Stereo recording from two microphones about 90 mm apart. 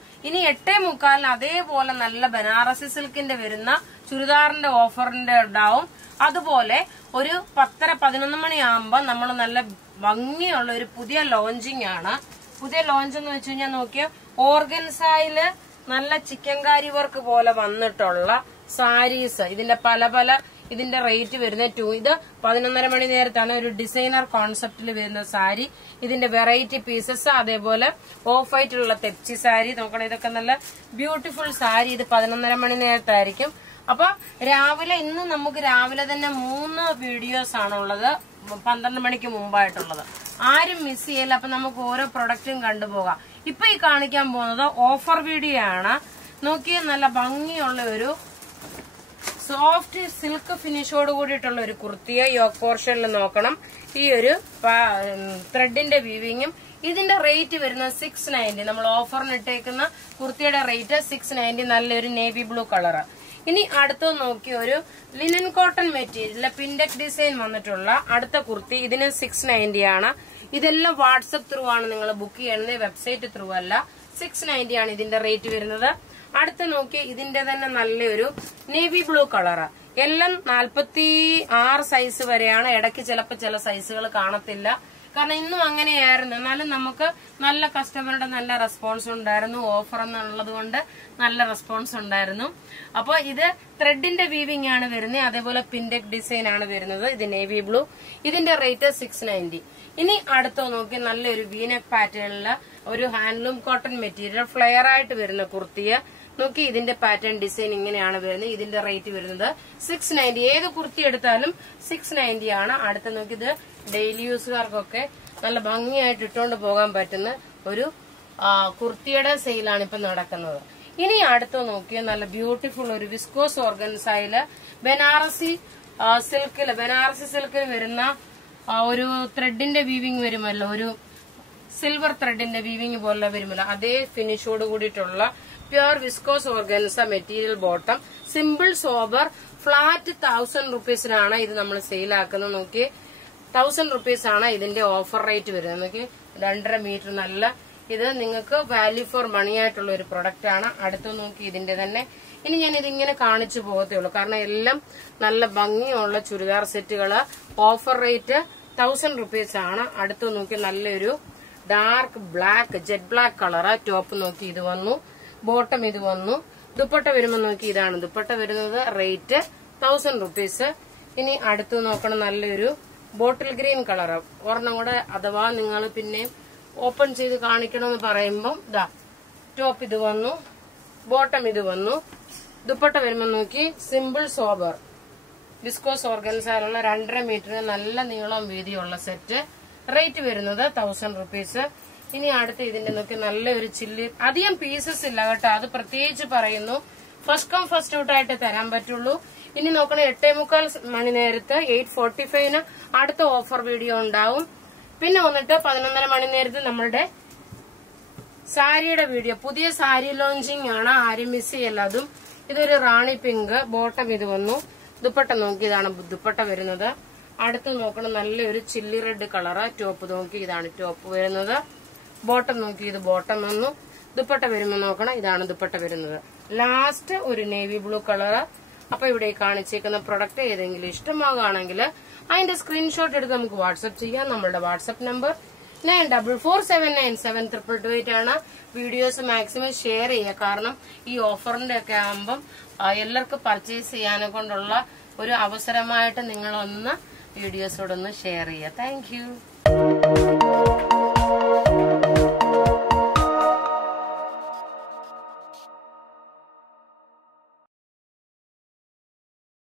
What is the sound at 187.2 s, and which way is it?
A woman's voice, 30° left (ahead or behind).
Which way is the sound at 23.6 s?
40° left (ahead or behind).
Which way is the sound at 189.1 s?
30° left (ahead or behind).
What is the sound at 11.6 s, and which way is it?
A woman's voice, 5° left (ahead or behind).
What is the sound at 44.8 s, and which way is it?
Speech, 5° left (ahead or behind).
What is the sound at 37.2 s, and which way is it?
A woman's voice, 20° left (ahead or behind).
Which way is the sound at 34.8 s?
Centre (ahead or behind).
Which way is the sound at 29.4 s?
15° left (ahead or behind).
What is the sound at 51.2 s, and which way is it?
Speech, 20° left (ahead or behind).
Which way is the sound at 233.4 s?
40° left (ahead or behind).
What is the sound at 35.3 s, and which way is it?
Speech, 20° left (ahead or behind).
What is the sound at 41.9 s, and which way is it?
A woman's voice, 15° left (ahead or behind).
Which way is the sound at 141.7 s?
35° left (ahead or behind).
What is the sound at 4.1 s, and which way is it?
A woman's voice, 5° left (ahead or behind).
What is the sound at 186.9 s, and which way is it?
Speech, 10° left (ahead or behind).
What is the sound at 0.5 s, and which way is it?
A woman's voice, 15° left (ahead or behind).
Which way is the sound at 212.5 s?
25° left (ahead or behind).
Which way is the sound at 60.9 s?
30° left (ahead or behind).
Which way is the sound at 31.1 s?
25° left (ahead or behind).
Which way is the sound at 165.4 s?
40° left (ahead or behind).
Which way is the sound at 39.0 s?
10° left (ahead or behind).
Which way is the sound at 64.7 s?
10° left (ahead or behind).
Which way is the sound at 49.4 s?
25° left (ahead or behind).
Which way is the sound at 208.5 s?
30° left (ahead or behind).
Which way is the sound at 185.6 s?
25° left (ahead or behind).